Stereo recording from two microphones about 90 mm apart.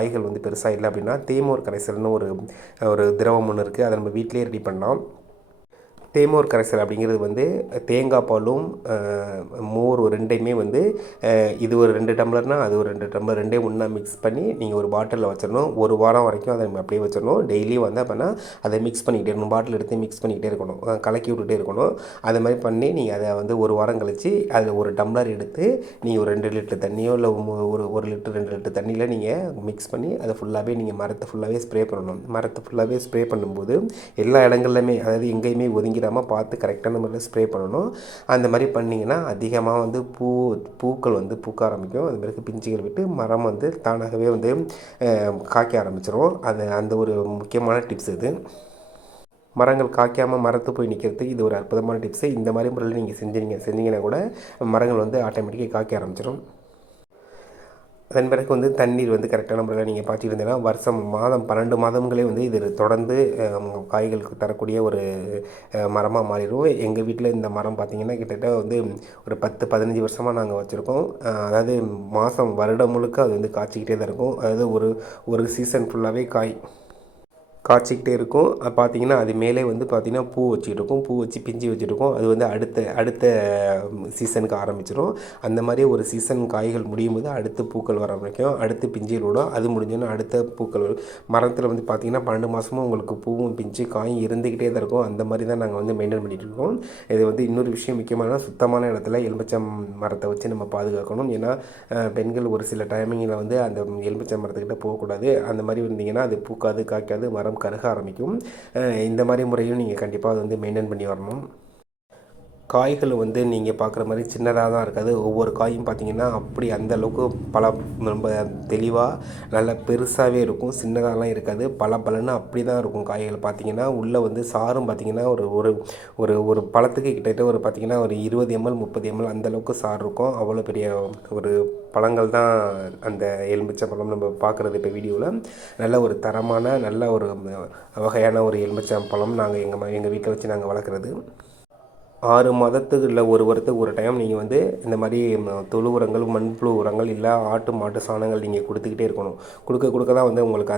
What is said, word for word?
காய்கள் வந்து பெருசாக இல்லை அப்படின்னா தேமோர் கரைசல்னு ஒரு ஒரு திரவம் ஒன்று இருக்குது, அதை நம்ம வீட்டிலே ரெடி பண்ணலாம். தேமோர் கரைசல் அப்படிங்கிறது வந்து தேங்காய் பாலும் மோர் ரெண்டையுமே வந்து இது ஒரு ரெண்டு டம்ளர்னால் அது ஒரு ரெண்டு டம்ளர் ரெண்டையும் ஒன்றா மிக்ஸ் பண்ணி நீங்கள் ஒரு பாட்டிலில் வச்சிடணும். ஒரு வாரம் வரைக்கும் அதை நம்ம அப்படியே வச்சிடணும். டெய்லியும் வந்து அப்படின்னா அதை மிக்ஸ் பண்ணிக்கிட்டே இருக்கணும், பாட்டில் எடுத்து மிக்ஸ் பண்ணிக்கிட்டே இருக்கணும், கலக்கி விட்டுகிட்டே இருக்கணும். அது மாதிரி பண்ணி நீங்கள் அதை வந்து ஒரு வாரம் கழித்து அதில் ஒரு டம்ளர் எடுத்து நீங்கள் ஒரு ரெண்டு லிட்டர் தண்ணியோ இல்லை ஒரு ஒரு லிட்டர் ரெண்டு லிட்டர் தண்ணியில் நீங்கள் மிக்ஸ் பண்ணி அதை ஃபுல்லாகவே நீங்கள் மரத்தை ஃபுல்லாகவே ஸ்ப்ரே பண்ணணும். மரத்தை ஃபுல்லாகவே ஸ்ப்ரே பண்ணும்போது எல்லா இடங்கள்லையுமே அதாவது எங்கேயுமே ஒதுங்கி பார்த்து கரெக்டான முறையில் ஸ்ப்ரே பண்ணணும். அந்த மாதிரி பண்ணிங்கன்னா அதிகமாக வந்து பூ பூக்கள் வந்து பூக்க ஆரம்பிக்கும். அது மாதிரி பிஞ்சுகள் விட்டு மரம் வந்து தானாகவே வந்து காய்க்க ஆரம்பிச்சிடும். அது அந்த ஒரு முக்கியமான டிப்ஸ் இது. மரங்கள் காய்க்காமல் மரத்து போய் நிற்கிறதுக்கு இது ஒரு அற்புதமான டிப்ஸு. இந்த மாதிரி முறையில் நீங்கள் செஞ்சீங்க செஞ்சீங்கன்னா கூட மரங்கள் வந்து ஆட்டோமேட்டிக்காக காய்க்க ஆரம்பிச்சிடும். அதன் பிறகு வந்து தண்ணீர் வந்து கரெக்டான முறையில் நீங்கள் பாய்ச்சிட்டு இருந்தீங்கன்னா வருஷம் மாதம் பன்னெண்டு மாதங்களே வந்து இது தொடர்ந்து காய்களுக்கு தரக்கூடிய ஒரு மரமாக மாறிடும். எங்கள் வீட்டில் இந்த மரம் பார்த்திங்கன்னா கிட்டத்தட்ட வந்து ஒரு பத்து பதினஞ்சு வருஷமாக நாங்கள் வச்சுருக்கோம். அதாவது மாதம் வருடம் முழுக்க அது வந்து காய்ச்சிக்கிட்டே தான் இருக்கும். அதாவது ஒரு ஒரு சீசன் ஃபுல்லாகவே காய் காய்ச்சிக்கிட்டே இருக்கும். பார்த்திங்கன்னா அது மேலே வந்து பார்த்திங்கன்னா பூ வச்சுக்கிட்டு இருக்கும், பூ வச்சு பிஞ்சு வச்சுருக்கோம். அது வந்து அடுத்த அடுத்த சீசனுக்கு ஆரம்பிச்சிடும். அந்த மாதிரி ஒரு சீசன் காய்கள் முடியும் போது அடுத்த பூக்கள் வர ஆரம்பிக்கும், அடுத்து பிஞ்சுகள் விடும். அது முடிஞ்சோன்னா அடுத்த பூக்கள் வரும். மரத்தில் வந்து பார்த்திங்கன்னா பன்னெண்டு மாதமும் உங்களுக்கு பூவும் பிஞ்சு காயும் இருந்துக்கிட்டே தான் இருக்கும். அந்த மாதிரி தான் நாங்கள் வந்து மெயின்டைன் பண்ணிகிட்டு இருக்கோம். இது வந்து இன்னொரு விஷயம் முக்கியமான சுத்தமான இடத்துல எலுமிச்சை மரத்தை வச்சு நம்ம பாதுகாக்கணும். ஏன்னா பெண்கள் ஒரு சில டைமிங்கில் வந்து அந்த எலுமிச்சை மரத்துக்கிட்ட போகக்கூடாது. அந்த மாதிரி இருந்தீங்கன்னா அது பூக்காது காய்க்காது, மரம் கருக ஆரம்பிக்கும். இந்த மாதிரி முறையும் நீங்கள் கண்டிப்பாக அதை வந்து மெயின்டைன் பண்ணி வரணும். காய்கள் வந்து நீங்கள் பார்க்குற மாதிரி சின்னதாக தான் இருக்காது. ஒவ்வொரு காயும் பார்த்திங்கன்னா அப்படி அந்த அளவுக்கு பல ரொம்ப தெளிவாக நல்லா பெருசாகவே இருக்கும், சின்னதாகலாம் இருக்காது. பல பலன்னு அப்படி தான் இருக்கும் காய்கள். பார்த்திங்கன்னா உள்ளே வந்து சாரும் பார்த்திங்கன்னா ஒரு ஒரு ஒரு ஒரு பழத்துக்கு கிட்டத்தட்ட ஒரு பார்த்திங்கன்னா ஒரு இருபது எம்எல் முப்பது எம்எல் அந்தளவுக்கு சார் இருக்கும். அவ்வளோ பெரிய ஒரு பழங்கள் தான் அந்த எலுமிச்சை பழம் நம்ம பார்க்குறது. இப்போ வீடியோவில் நல்ல ஒரு தரமான நல்ல ஒரு வகையான ஒரு எலுமிச்சை பழம் நாங்கள் எங்கள் எங்கள் வீட்டில் வச்சு நாங்கள் வளர்க்குறது. ஆறு மாதத்துக்கு இல்லை ஒரு வாரத்துக்கு ஒரு டைம் நீங்கள் வந்து இந்த மாதிரி தொழு உரங்கள், மண்புழு உரங்கள் இல்லை ஆட்டு மாட்டு சாணங்கள் நீங்கள் கொடுத்துக்கிட்டே இருக்கணும். கொடுக்க கொடுக்க தான் வந்து உங்களுக்கு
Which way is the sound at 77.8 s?
30° right (ahead or behind).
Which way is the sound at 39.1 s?
10° right (ahead or behind).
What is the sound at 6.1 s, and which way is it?
Speech, 20° right (ahead or behind).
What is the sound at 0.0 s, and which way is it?
Speech, 30° right (ahead or behind).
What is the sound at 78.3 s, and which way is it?
Speech, 15° right (ahead or behind).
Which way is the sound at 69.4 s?
15° right (ahead or behind).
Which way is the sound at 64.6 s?
15° right (ahead or behind).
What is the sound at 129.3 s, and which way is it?
A man's voice, 15° right (ahead or behind).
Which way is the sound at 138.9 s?
5° left (ahead or behind).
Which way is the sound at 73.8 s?
15° right (ahead or behind).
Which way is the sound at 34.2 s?
20° right (ahead or behind).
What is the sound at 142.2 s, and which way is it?
A man's voice, 15° right (ahead or behind).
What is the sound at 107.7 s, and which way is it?
A man's voice, 15° right (ahead or behind).